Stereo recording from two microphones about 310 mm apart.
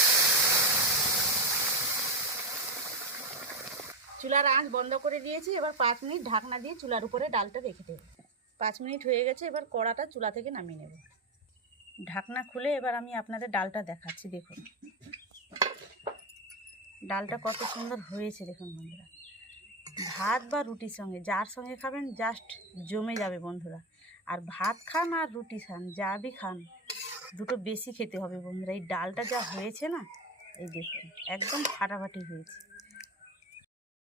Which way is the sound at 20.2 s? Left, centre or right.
Centre.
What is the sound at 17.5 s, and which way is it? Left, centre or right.
Speech, centre.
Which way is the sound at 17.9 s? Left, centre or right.
Centre.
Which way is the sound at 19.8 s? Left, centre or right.
Centre.